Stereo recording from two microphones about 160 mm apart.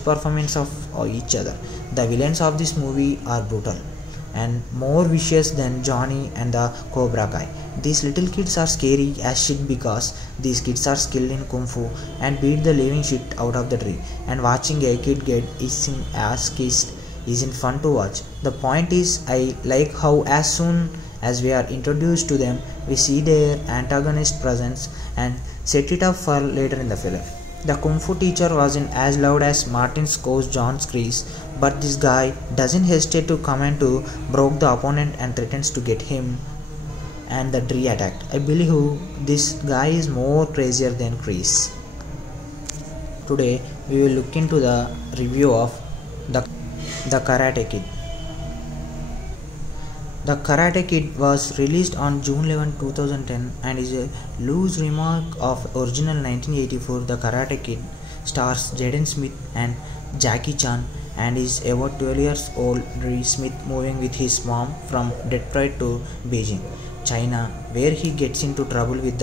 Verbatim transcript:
performance of uh, each other. The villains of this movie are brutal and more vicious than Johnny and the Cobra Kai. These little kids are scary as shit because these kids are skilled in kung fu and beat the living shit out of the tree, and watching a kid get his ass kissed isn't fun to watch. The point is, I like how as soon as we are introduced to them, we see their antagonist presence and set it up for later in the film. The kung fu teacher wasn't as loud as Martin Scorsese's John Kreese, but this guy doesn't hesitate to come and to broke the opponent and threatens to get him and the tree attacked. I believe this guy is more crazier than Kreese. Today we will look into the review of the, the Karate Kid. The Karate Kid was released on June eleventh two thousand ten and is a loose remake of original nineteen eighty-four The Karate Kid. Stars Jaden Smith and Jackie Chan and is about twelve years old Dre Smith moving with his mom from Detroit to Beijing, China, where he gets into trouble with the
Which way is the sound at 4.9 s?
25° left (ahead or behind).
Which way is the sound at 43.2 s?
35° left (ahead or behind).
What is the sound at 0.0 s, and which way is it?
A man's voice, 25° left (ahead or behind).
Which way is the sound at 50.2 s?
25° left (ahead or behind).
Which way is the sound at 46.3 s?
30° left (ahead or behind).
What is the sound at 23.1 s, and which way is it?
Speech, 25° left (ahead or behind).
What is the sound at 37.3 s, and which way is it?
Speech, 30° left (ahead or behind).